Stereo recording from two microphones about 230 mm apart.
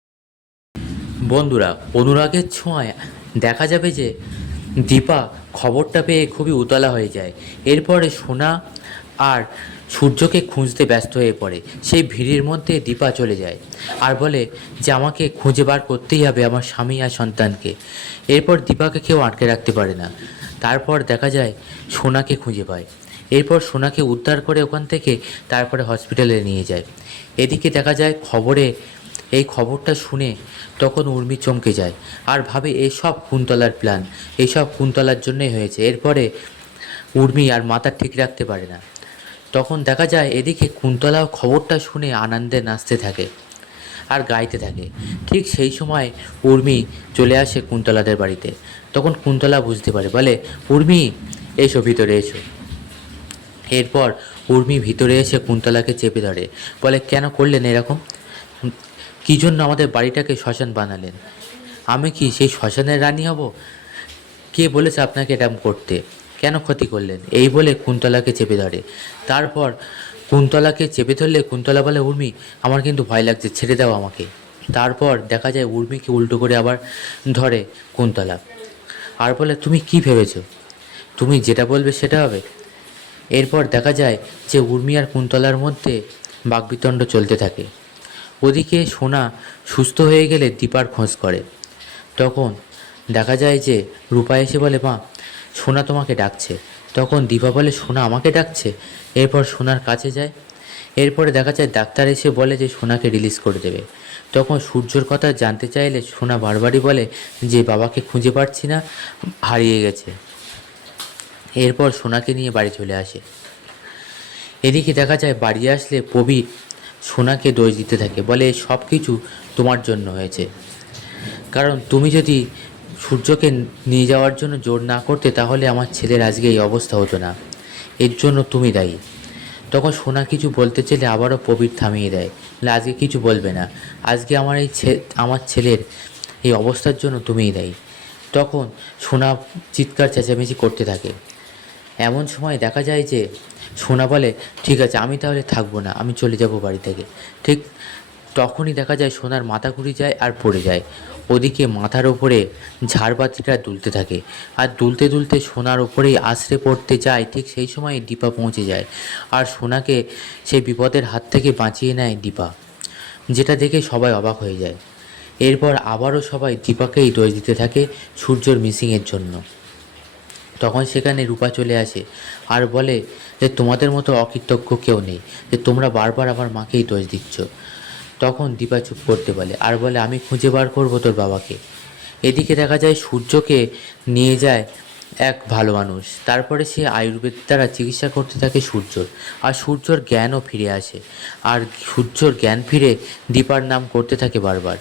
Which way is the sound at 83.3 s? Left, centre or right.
Left.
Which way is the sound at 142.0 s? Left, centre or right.
Left.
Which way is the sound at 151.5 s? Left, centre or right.
Left.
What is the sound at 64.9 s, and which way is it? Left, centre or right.
A man's voice, left.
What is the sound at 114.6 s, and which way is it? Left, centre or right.
A man's voice, left.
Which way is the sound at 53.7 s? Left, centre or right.
Left.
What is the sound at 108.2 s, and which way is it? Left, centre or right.
A man's voice, left.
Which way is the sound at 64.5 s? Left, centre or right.
Left.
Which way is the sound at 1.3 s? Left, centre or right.
Left.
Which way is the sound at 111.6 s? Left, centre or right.
Left.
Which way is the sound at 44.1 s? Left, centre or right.
Left.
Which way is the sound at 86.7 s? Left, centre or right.
Left.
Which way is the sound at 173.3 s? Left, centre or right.
Left.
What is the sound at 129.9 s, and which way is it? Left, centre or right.
Speech, left.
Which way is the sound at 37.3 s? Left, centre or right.
Left.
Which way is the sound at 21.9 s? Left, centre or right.
Left.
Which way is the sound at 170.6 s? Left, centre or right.
Left.